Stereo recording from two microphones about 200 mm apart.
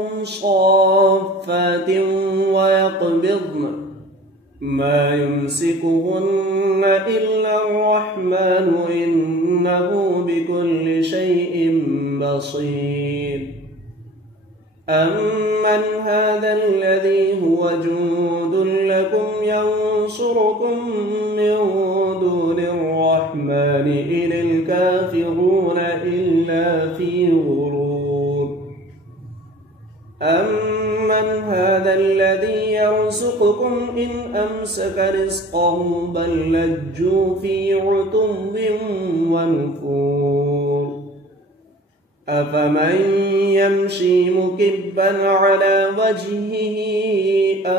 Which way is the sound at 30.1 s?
55° right (ahead or behind).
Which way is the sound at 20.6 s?
55° right (ahead or behind).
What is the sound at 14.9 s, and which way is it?
Mantra, 55° right (ahead or behind).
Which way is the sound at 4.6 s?
55° right (ahead or behind).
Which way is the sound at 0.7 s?
50° right (ahead or behind).